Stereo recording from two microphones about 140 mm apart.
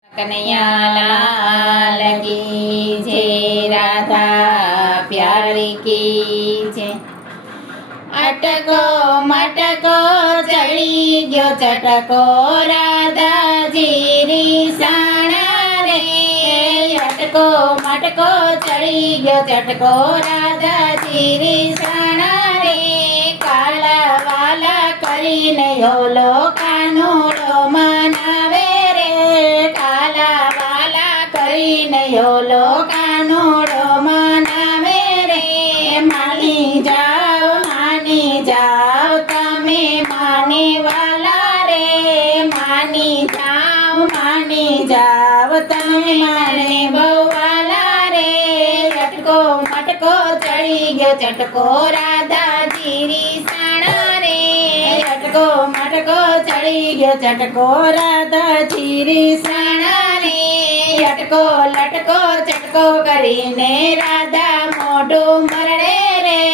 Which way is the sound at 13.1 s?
55° left (ahead or behind).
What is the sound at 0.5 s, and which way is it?
Music, 55° left (ahead or behind).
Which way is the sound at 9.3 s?
55° left (ahead or behind).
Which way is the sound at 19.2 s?
50° left (ahead or behind).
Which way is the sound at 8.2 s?
55° left (ahead or behind).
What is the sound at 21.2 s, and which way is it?
Child singing, 55° left (ahead or behind).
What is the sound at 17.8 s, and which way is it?
Hands, 40° left (ahead or behind).